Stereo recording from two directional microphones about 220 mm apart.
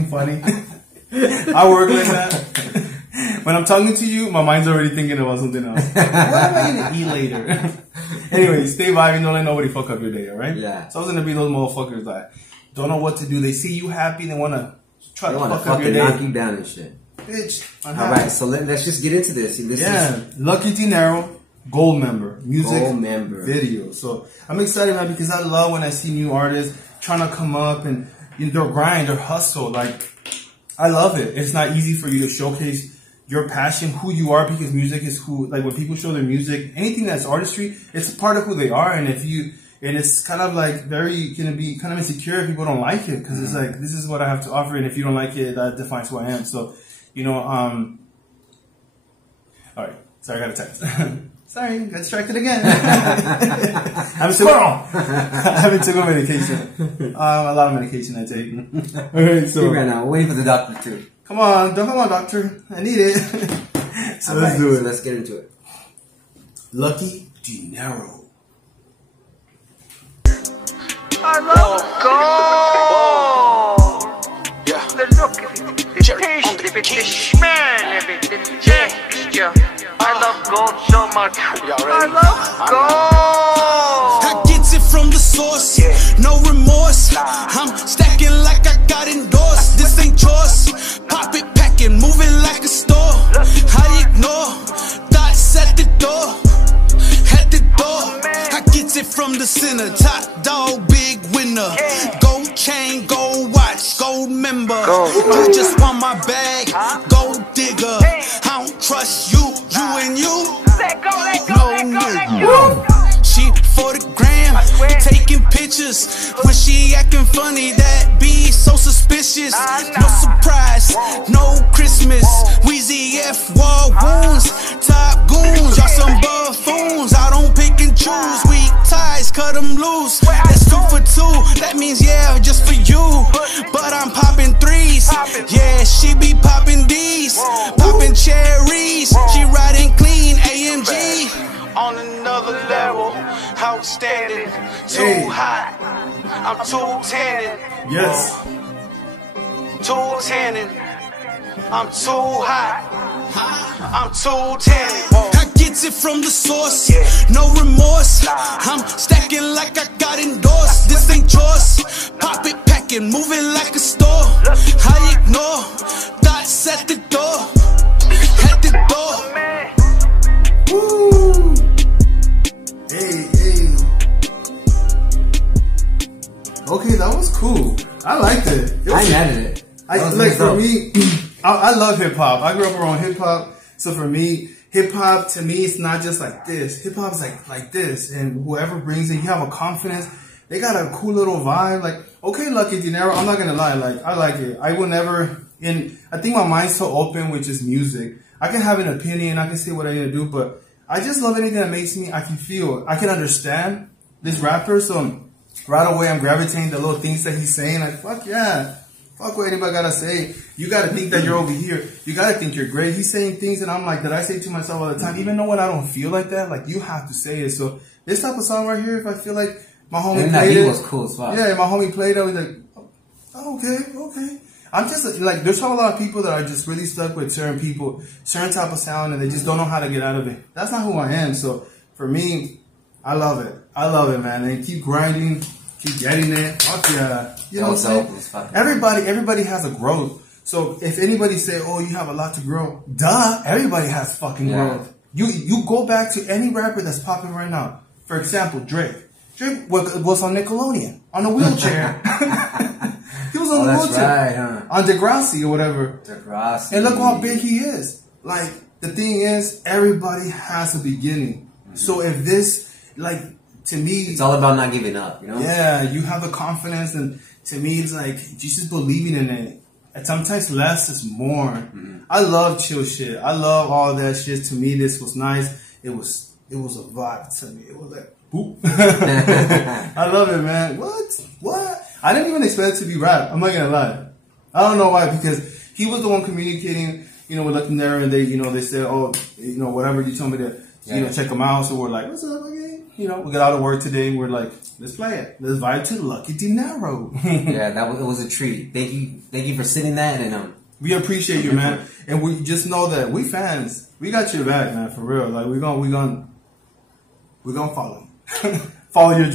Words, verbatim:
funny. I work like that. When I'm talking to you, my mind's already thinking about something else. What am I gonna eat later? Anyway, stay vibing. Don't let nobody fuck up your day, alright? Yeah. So I was gonna be those motherfuckers that don't know what to do. They see you happy, they wanna try they to fuck up your day. Knock you down and shit. Bitch. Alright, so let, let's just get into this. See, this yeah. is Lucky Dinero, gold member. Music gold member. Video. So I'm excited, man, because I love when I see new artists trying to come up and you know, their grind, their hustle. Like, I love it. It's not easy for you to showcase your passion, who you are, because music is who, like when people show their music, anything that's artistry, it's a part of who they are. And if you, and it's kind of like very, gonna be kind of insecure if people don't like it, because mm-hmm. it's like, this is what I have to offer. And if you don't like it, that defines who I am. So, you know, um, all right. Sorry, I got a text. Sorry, got distracted again. I'm still, I haven't taken my medication. Um, a lot of medication I take. All right, so. Right now, we're waiting for the doctor too. Come on, don't come on, doctor. I need it. So let's right, do it. So let's get into it. Lucky Dinero. I love gold. Yeah. The look of it, the taste of it, the smell of it, the texture. I love gold so much. I love gold. I get it from the source. Yeah. No remorse. Nah. I'm stacking like I got endorsed. This ain't choice. Pop it, pack it, move it like a store. I ignore thoughts at the door. At the door. I get it from the center. Top dog, big winner. Gold chain, gold watch, gold member. I just want my bag, gold digger. I don't trust you, you and you. No nigga. She for the gram, taking pictures. When she acting funny, that be so suspicious. No surprise, no Christmas. Weezy F, wall wounds, top goons. Y'all some buffoons, I don't pick and choose. Weak ties, cut them loose. That's two for two, that means yeah, just for you. But I'm popping threes, yeah, she be popping D's. Popping cherries, she riding clean A M G. On another level, outstanding. Too hey. hot, I'm too tanning. Yes. Too tanning. I'm too hot, I'm too tanning. I get it from the source, no remorse. I'm stacking like I got endorsed. This ain't choice. Pop it, pack it, move it like a store. I ignore Thoughts at the door, at the door. Woo! Hey, hey. Okay, that was cool. I liked it. it I added it. I, like for me, I, I love hip hop. I grew up around hip hop, so for me, hip hop to me it's not just like this. Hip hop is like like this, and whoever brings it, you have a confidence. They got a cool little vibe. Like, okay, Lucky Dinero, I'm not gonna lie, like I like it. I will never. And I think my mind's so open with just music. I can have an opinion. I can say what I need to do, but I just love anything that makes me. I can feel. I can understand this rapper. So right away, I'm gravitating the little things that he's saying. Like, fuck yeah. Fuck what anybody gotta say. You gotta think that you're over here. You gotta think you're great. He's saying things and I'm like, that I say to myself all the time, even though when I don't feel like that, like you have to say it. So this type of song right here, if I feel like my homie and played it, was cool as fuck. Yeah, my homie played it, I was like, oh, okay, okay. I'm just like, there's a lot of people that are just really stuck with certain people, certain type of sound, and they just don't know how to get out of it. That's not who I am. So for me, I love it. I love it, man. And keep grinding. Keep getting it. Fuck yeah. You know what I'm saying? Everybody, everybody has a growth. So if anybody say, oh, you have a lot to grow, duh, everybody has fucking yeah. growth. You you go back to any rapper that's popping right now. For example, Drake. Drake was on Nickelodeon, on a wheelchair. He was on oh, the that's wheelchair. Right, huh? On Degrassi or whatever. Degrassi. And look how big he is. Like, the thing is, everybody has a beginning. Mm-hmm. So if this, like, to me, it's all about not giving up, you know? Yeah, you have the confidence, and to me, it's like just believing in it. And sometimes less is more. Mm-hmm. I love chill shit. I love all that shit. To me, this was nice. It was, it was a vibe to me. It was like, boop. I love it, man. What? What? I didn't even expect it to be rap. I'm not gonna lie. I don't know why, because he was the one communicating, you know, with Lucky Dinero, and they, you know, they said, oh, you know, whatever you told me to, yeah. you know, check them out. So we're like, what's up, okay? You know, we got out of work today and we're like, let's play it. Let's vibe to Lucky Dinero. Yeah, that was, it was a treat. Thank you. Thank you for sitting that. And um, we appreciate you, man. And we just know that we fans, we got your back, man, for real. Like, we're going, we're going, we're going to follow. Follow your dream.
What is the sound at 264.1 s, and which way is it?
A man's voice, 15° right (ahead or behind).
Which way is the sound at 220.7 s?
15° right (ahead or behind).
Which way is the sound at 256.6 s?
10° left (ahead or behind).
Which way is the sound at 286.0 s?
10° left (ahead or behind).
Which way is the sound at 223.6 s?
10° left (ahead or behind).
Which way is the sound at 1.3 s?
10° left (ahead or behind).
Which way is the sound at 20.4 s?
10° left (ahead or behind).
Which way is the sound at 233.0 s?
10° left (ahead or behind).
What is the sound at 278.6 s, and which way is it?
A man's voice, 10° left (ahead or behind).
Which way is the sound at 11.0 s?
10° left (ahead or behind).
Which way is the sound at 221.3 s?
10° left (ahead or behind).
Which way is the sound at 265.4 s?
15° left (ahead or behind).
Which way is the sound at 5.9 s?
15° right (ahead or behind).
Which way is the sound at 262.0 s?
15° left (ahead or behind).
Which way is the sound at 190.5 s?
10° left (ahead or behind).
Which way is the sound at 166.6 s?
Centre (ahead or behind).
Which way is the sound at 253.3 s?
15° left (ahead or behind).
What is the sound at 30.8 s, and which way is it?
A man's voice, 10° left (ahead or behind).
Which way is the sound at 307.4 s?
10° left (ahead or behind).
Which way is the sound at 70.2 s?
Centre (ahead or behind).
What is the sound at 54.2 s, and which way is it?
Speech, 15° left (ahead or behind).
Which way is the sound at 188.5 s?
15° left (ahead or behind).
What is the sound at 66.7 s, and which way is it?
Speech, 15° left (ahead or behind).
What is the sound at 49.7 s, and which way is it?
Speech, 10° left (ahead or behind).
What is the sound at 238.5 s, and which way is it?
A man's voice, 10° left (ahead or behind).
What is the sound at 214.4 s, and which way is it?
A man's voice, 10° left (ahead or behind).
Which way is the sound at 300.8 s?
10° left (ahead or behind).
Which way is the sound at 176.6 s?
15° left (ahead or behind).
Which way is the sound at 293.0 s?
10° left (ahead or behind).